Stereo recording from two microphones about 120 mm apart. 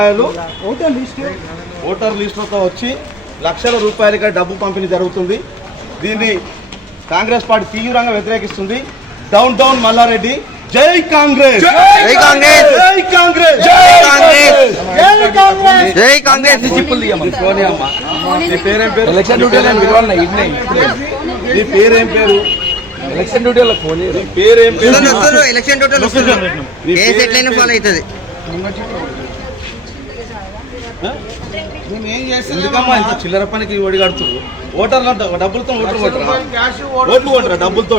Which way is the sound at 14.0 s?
5° left (ahead or behind).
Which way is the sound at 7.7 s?
20° right (ahead or behind).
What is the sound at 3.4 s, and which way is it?
Speech, 35° right (ahead or behind).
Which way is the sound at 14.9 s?
25° right (ahead or behind).